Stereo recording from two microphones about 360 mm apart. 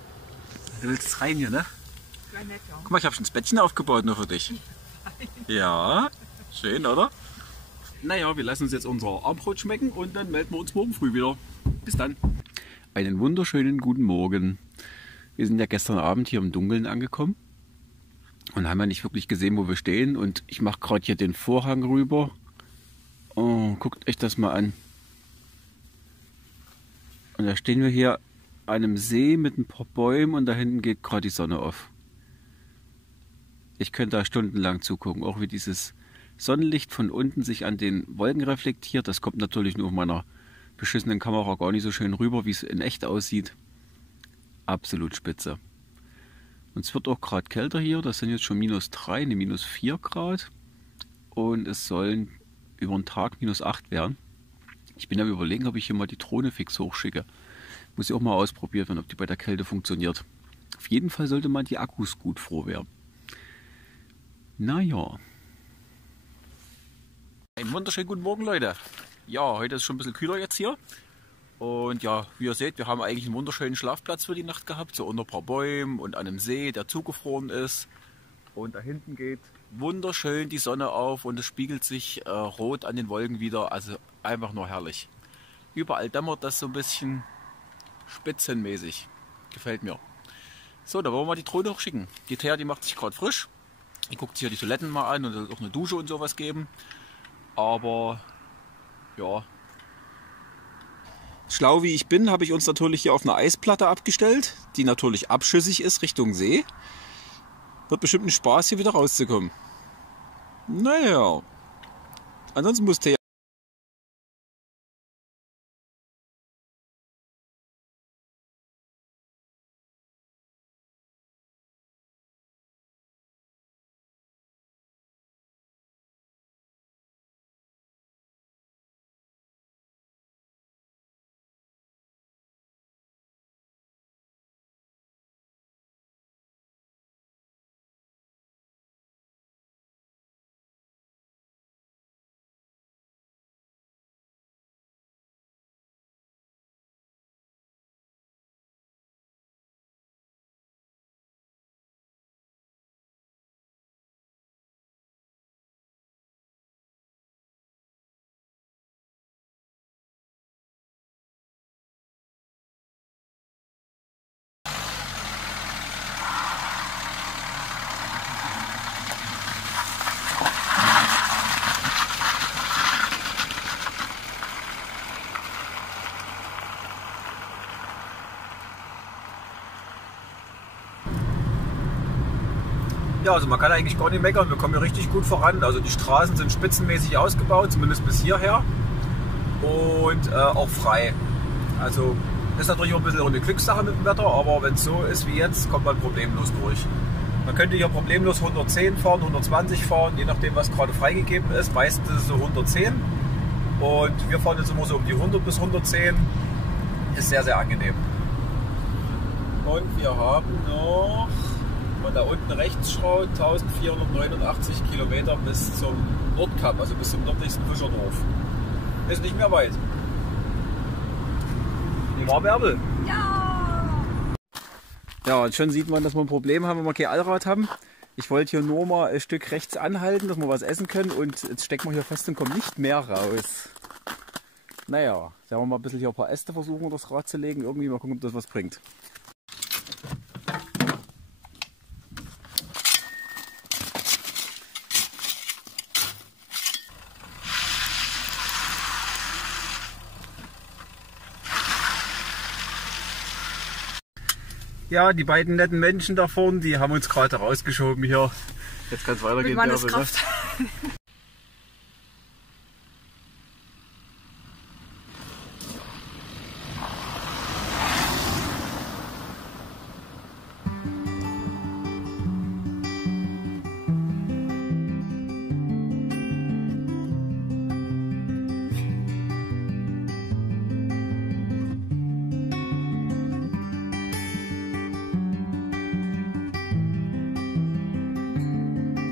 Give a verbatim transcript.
Du willst rein hier, ne? Ja, nett, ja. Guck mal, ich habe schon das Bettchen aufgebaut nur für dich. Ja, schön, oder? Naja, wir lassen uns jetzt unser Abendbrot schmecken und dann melden wir uns morgen früh wieder. Bis dann. Einen wunderschönen guten Morgen. Wir sind ja gestern Abend hier im Dunkeln angekommen und haben ja nicht wirklich gesehen, wo wir stehen. Und ich mache gerade hier den Vorhang rüber. Oh, guckt euch das mal an. Und da stehen wir hier an einem See mit ein paar Bäumen und da hinten geht gerade die Sonne auf. Ich könnte da stundenlang zugucken, auch wie dieses Sonnenlicht von unten sich an den Wolken reflektiert. Das kommt natürlich nur auf meiner beschissenen Kamera gar nicht so schön rüber, wie es in echt aussieht. Absolut spitze. Und es wird auch gerade kälter hier. Das sind jetzt schon minus drei, ne minus vier Grad. Und es sollen über den Tag minus acht werden. Ich bin am Überlegen, ob ich hier mal die Drohne fix hochschicke. Muss ich auch mal ausprobieren werden, ob die bei der Kälte funktioniert. Auf jeden Fall sollte man die Akkus gut vorwärmen. Naja. Einen wunderschönen guten Morgen, Leute. Ja, heute ist schon ein bisschen kühler jetzt hier. Und ja, wie ihr seht, wir haben eigentlich einen wunderschönen Schlafplatz für die Nacht gehabt. So unter ein paar Bäumen und an einem See, der zugefroren ist. Und da hinten geht wunderschön die Sonne auf und es spiegelt sich äh, rot an den Wolken wieder. Also einfach nur herrlich. Überall dämmert das so ein bisschen spitzenmäßig. Gefällt mir. So, da wollen wir mal die Drohne hochschicken. Die Thea, die macht sich gerade frisch. Die guckt sich hier die Toiletten mal an und es wird auch eine Dusche und sowas geben. Aber ja, schlau wie ich bin, habe ich uns natürlich hier auf eine Eisplatte abgestellt, die natürlich abschüssig ist Richtung See. Wird bestimmt ein Spaß, hier wieder rauszukommen. Naja, ansonsten muss der Ja, also man kann eigentlich gar nicht meckern, wir kommen hier richtig gut voran. Also die Straßen sind spitzenmäßig ausgebaut, zumindest bis hierher. Und äh, auch frei. Also ist natürlich auch ein bisschen eine Glückssache mit dem Wetter, aber wenn es so ist wie jetzt, kommt man problemlos durch. Man könnte hier problemlos hundertzehn fahren, hundertzwanzig fahren, je nachdem was gerade freigegeben ist. Meistens ist es so hundertzehn. Und wir fahren jetzt immer so um die hundert bis hundertzehn. Ist sehr, sehr angenehm. Und wir haben noch... Und da unten rechts schaut eintausendvierhundertneunundachtzig Kilometer bis zum Nordkap, also bis zum nördlichsten Fischerdorf. Ist nicht mehr weit. Wie war Bärbel? Ja! Ja, und schon sieht man, dass wir ein Problem haben, wenn wir kein Allrad haben. Ich wollte hier nur mal ein Stück rechts anhalten, dass wir was essen können und jetzt stecken wir hier fest und kommen nicht mehr raus. Naja, sagen wir mal ein bisschen hier ein paar Äste versuchen, das Rad zu legen. Irgendwie mal gucken, ob das was bringt. Ja, die beiden netten Menschen da vorne, die haben uns gerade rausgeschoben hier. Jetzt kann es weitergehen. Mit Manneskraft. Ne?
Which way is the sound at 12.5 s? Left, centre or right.
Centre.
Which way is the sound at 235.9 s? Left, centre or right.
Right.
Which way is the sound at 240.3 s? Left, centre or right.
Centre.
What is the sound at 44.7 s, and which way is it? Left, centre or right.
Speech, centre.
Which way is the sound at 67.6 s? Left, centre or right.
Centre.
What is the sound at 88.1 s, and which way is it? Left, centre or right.
Speech, centre.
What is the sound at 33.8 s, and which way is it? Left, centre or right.
Speech, centre.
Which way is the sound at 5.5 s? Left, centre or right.
Right.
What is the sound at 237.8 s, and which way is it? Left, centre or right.
Speech, centre.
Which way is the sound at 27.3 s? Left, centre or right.
Centre.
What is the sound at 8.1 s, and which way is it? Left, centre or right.
Speech, centre.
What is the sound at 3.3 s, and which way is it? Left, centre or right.
Speech, right.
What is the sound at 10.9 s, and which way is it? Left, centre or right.
Speech, centre.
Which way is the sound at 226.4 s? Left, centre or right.
Centre.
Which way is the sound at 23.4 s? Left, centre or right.
Centre.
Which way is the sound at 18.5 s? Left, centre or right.
Centre.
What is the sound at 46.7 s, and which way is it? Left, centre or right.
Speech, centre.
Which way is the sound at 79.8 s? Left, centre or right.
Centre.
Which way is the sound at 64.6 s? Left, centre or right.
Centre.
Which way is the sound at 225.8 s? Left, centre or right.
Right.